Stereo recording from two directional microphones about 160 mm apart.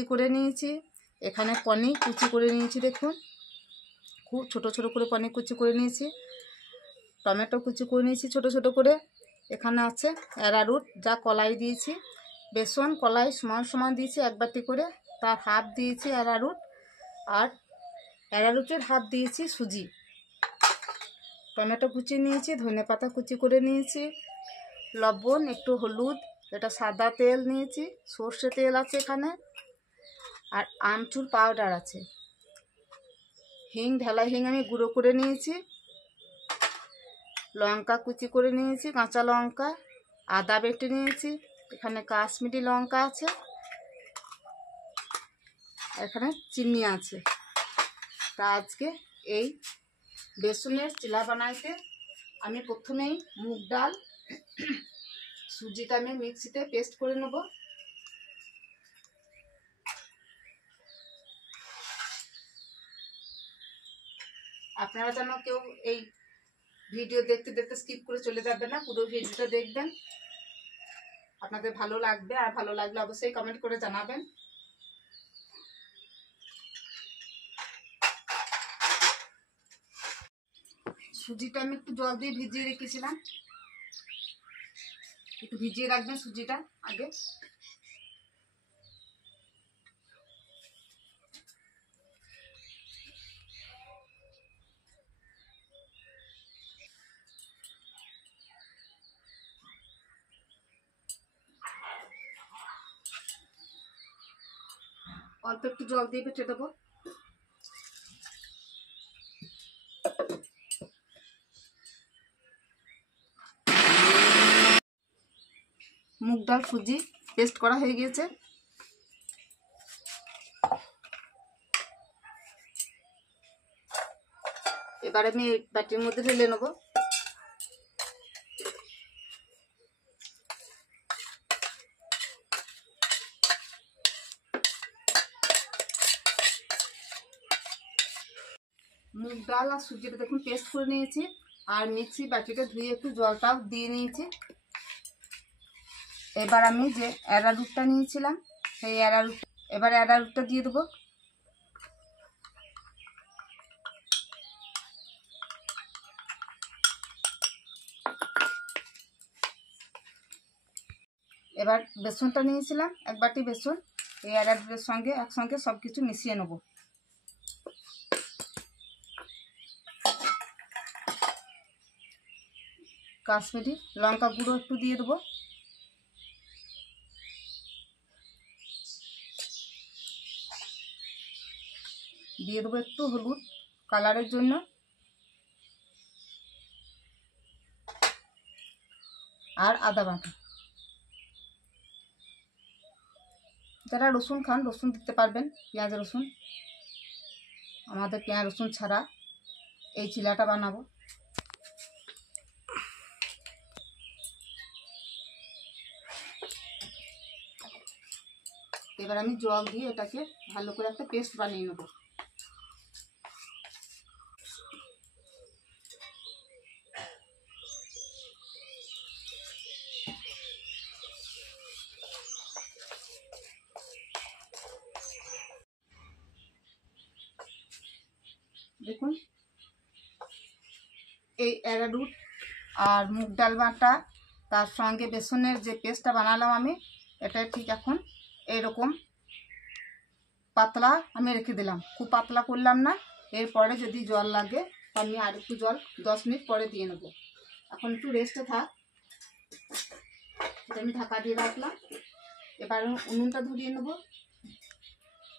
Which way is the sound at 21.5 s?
45° left (ahead or behind).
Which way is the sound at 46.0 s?
20° left (ahead or behind).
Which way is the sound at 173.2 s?
30° left (ahead or behind).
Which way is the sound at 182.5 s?
25° left (ahead or behind).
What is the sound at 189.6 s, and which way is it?
Speech, 30° left (ahead or behind).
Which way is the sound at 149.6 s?
20° left (ahead or behind).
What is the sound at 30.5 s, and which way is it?
Speech, centre (ahead or behind).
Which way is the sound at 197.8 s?
25° left (ahead or behind).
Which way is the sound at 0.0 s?
25° left (ahead or behind).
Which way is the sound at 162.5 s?
30° left (ahead or behind).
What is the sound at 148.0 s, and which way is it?
Speech, 30° left (ahead or behind).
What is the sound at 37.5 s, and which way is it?
Speech, 10° left (ahead or behind).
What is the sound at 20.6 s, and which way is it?
Cutlery, 35° left (ahead or behind).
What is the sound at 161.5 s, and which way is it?
Speech, 25° left (ahead or behind).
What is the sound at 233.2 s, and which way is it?
Speech, 30° left (ahead or behind).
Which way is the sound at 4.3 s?
30° left (ahead or behind).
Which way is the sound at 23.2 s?
50° left (ahead or behind).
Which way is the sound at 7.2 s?
30° left (ahead or behind).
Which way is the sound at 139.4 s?
10° left (ahead or behind).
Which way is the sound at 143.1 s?
35° left (ahead or behind).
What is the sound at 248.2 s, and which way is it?
Speech, 40° left (ahead or behind).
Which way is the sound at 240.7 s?
30° left (ahead or behind).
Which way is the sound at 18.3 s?
50° left (ahead or behind).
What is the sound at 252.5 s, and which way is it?
Speech, 20° left (ahead or behind).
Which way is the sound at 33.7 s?
5° right (ahead or behind).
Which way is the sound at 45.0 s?
40° left (ahead or behind).